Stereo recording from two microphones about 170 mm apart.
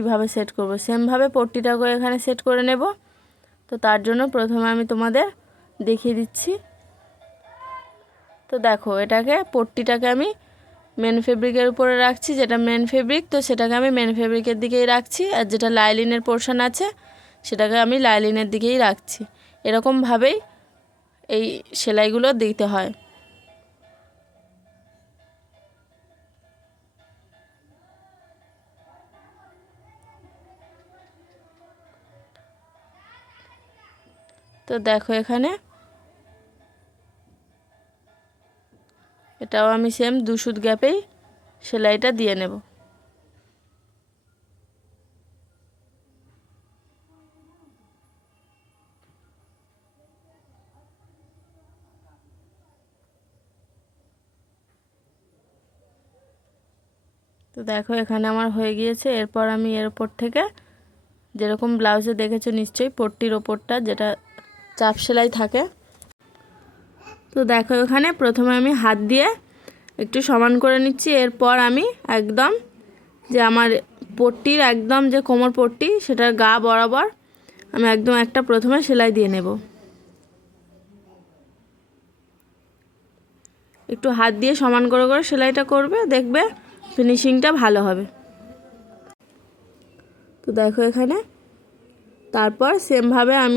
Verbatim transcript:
কীভাবে সেট করব সেমভাবে পট্টিটাকে এখানে সেট করে নেব। তো তার জন্য প্রথমে আমি তোমাদের দেখিয়ে দিচ্ছি। তো দেখো এটাকে পট্টিটাকে আমি মেন ফেব্রিকের উপরে রাখছি, যেটা মেন ফেব্রিক তো সেটাকে আমি মেন ফেব্রিকের দিকেই রাখছি, আর যেটা লাইলিনের পোর্শন আছে সেটাকে আমি লাইলিনের দিকেই রাখছি। এরকমভাবেই এই সেলাইগুলো দিতে হয়। তো দেখো এখানে এটাও আমি সেম দু সুত গ্যাপেই সেলাইটা দিয়ে নেব। তো দেখো এখানে আমার হয়ে গিয়েছে। এরপর আমি এর উপর থেকে যেরকম ব্লাউজে দেখেছো নিশ্চয়ই পট্টির ওপরটা যেটা চাপ সেলাই থাকে, তো দেখো এখানে প্রথমে আমি হাত দিয়ে একটু সমান করে নিচ্ছি। এরপর আমি একদম যে আমার পট্টির একদম যে কোমর পট্টি সেটার গা বরাবর আমি একদম একটা প্রথমে সেলাই দিয়ে নেব। একটু হাত দিয়ে সমান করে করে সেলাইটা করবে, দেখবে ফিনিশিংটা ভালো হবে। তো দেখো এখানে তারপর সেমভাবে আমি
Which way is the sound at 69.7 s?
10° left (ahead or behind).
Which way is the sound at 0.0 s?
10° left (ahead or behind).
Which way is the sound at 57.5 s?
10° left (ahead or behind).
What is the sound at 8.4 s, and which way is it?
A woman's voice, 10° left (ahead or behind).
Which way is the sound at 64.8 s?
25° left (ahead or behind).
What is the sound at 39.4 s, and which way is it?
A woman's voice, centre (ahead or behind).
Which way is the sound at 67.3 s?
10° left (ahead or behind).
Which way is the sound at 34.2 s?
Centre (ahead or behind).